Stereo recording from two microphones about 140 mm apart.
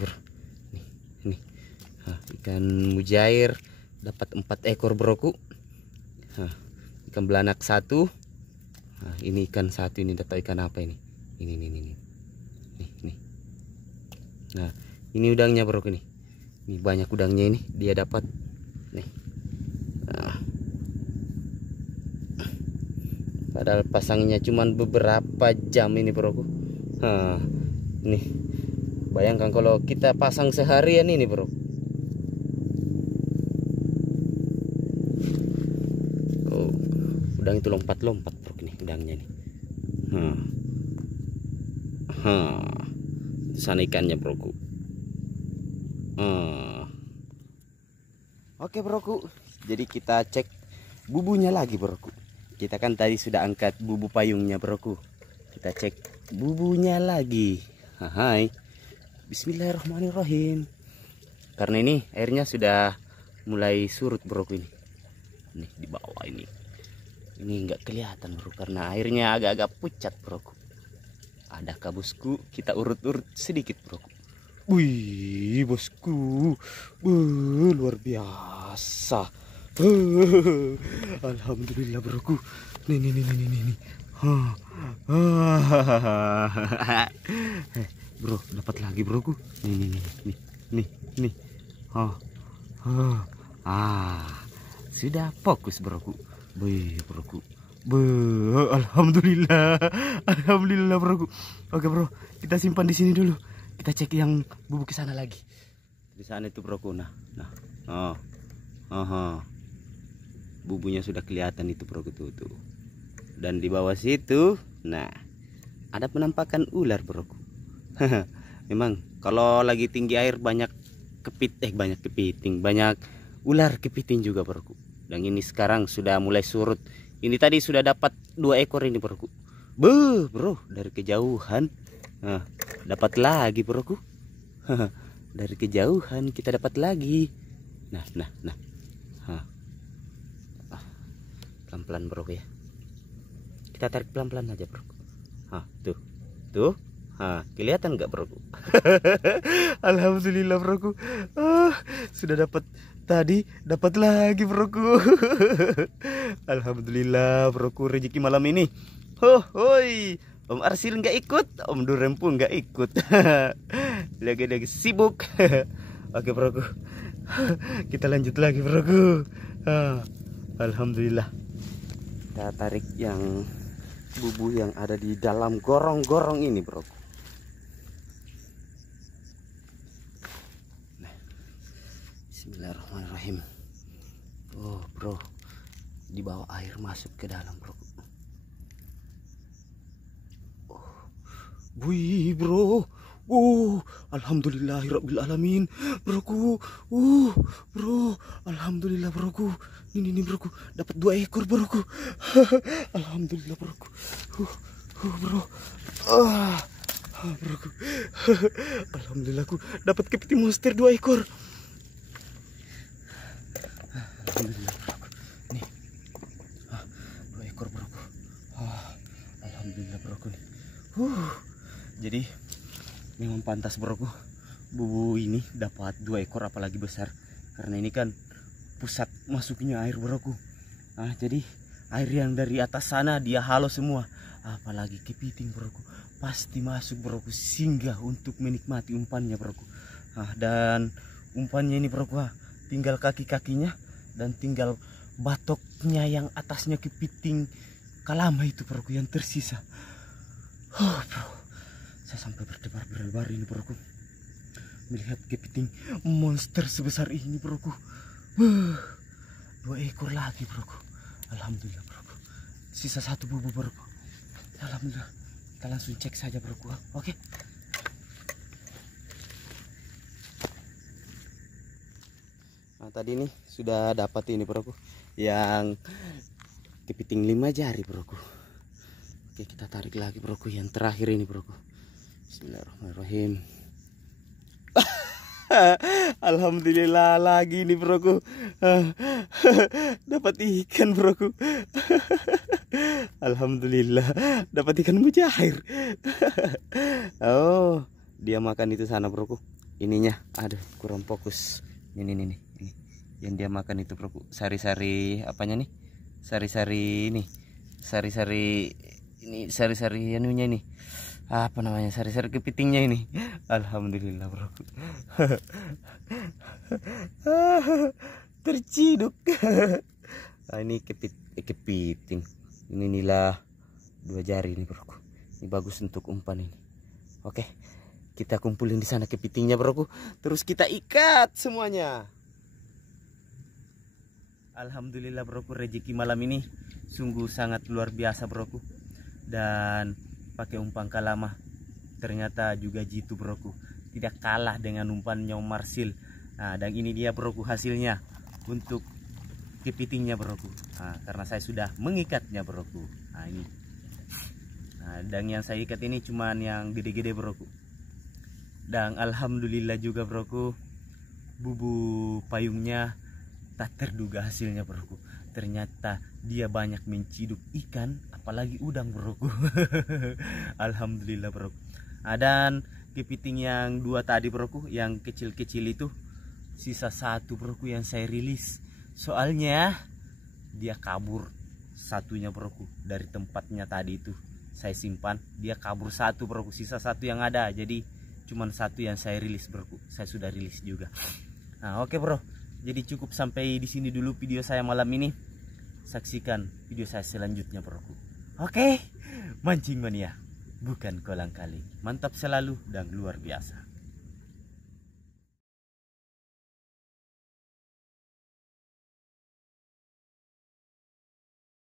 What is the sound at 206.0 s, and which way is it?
Speech, 15° left (ahead or behind).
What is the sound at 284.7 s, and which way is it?
Speech, 25° left (ahead or behind).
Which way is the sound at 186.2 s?
10° left (ahead or behind).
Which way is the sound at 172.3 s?
15° left (ahead or behind).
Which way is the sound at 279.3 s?
25° left (ahead or behind).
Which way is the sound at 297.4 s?
20° left (ahead or behind).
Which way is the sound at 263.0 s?
5° left (ahead or behind).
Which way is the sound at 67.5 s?
10° left (ahead or behind).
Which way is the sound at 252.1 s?
5° left (ahead or behind).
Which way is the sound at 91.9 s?
5° right (ahead or behind).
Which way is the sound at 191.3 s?
10° left (ahead or behind).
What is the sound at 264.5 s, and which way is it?
Speech, centre (ahead or behind).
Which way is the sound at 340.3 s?
15° right (ahead or behind).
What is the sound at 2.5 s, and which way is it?
Speech, 90° left.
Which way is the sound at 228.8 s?
5° left (ahead or behind).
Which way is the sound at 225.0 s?
5° left (ahead or behind).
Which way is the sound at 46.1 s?
65° left (ahead or behind).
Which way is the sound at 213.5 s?
40° left (ahead or behind).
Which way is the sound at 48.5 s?
15° left (ahead or behind).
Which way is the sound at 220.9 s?
5° left (ahead or behind).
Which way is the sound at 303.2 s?
5° left (ahead or behind).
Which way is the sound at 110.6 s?
5° left (ahead or behind).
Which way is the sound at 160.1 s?
5° right (ahead or behind).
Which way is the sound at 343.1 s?
15° right (ahead or behind).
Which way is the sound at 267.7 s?
Centre (ahead or behind).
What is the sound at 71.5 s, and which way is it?
Speech, 5° left (ahead or behind).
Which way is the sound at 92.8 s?
10° right (ahead or behind).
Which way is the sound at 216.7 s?
10° left (ahead or behind).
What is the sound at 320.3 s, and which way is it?
Speech, 20° left (ahead or behind).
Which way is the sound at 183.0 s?
20° left (ahead or behind).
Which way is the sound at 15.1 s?
90° left.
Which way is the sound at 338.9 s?
15° right (ahead or behind).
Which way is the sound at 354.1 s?
15° right (ahead or behind).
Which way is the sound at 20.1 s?
90° left.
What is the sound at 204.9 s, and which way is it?
Speech, 15° left (ahead or behind).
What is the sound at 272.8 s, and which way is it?
Speech, 25° left (ahead or behind).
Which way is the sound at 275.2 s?
25° left (ahead or behind).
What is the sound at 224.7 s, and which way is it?
Speech, 10° right (ahead or behind).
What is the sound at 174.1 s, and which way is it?
Speech, 20° left (ahead or behind).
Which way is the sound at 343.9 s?
15° right (ahead or behind).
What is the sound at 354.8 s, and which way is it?
Speech, 15° right (ahead or behind).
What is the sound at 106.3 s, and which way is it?
Speech, 10° left (ahead or behind).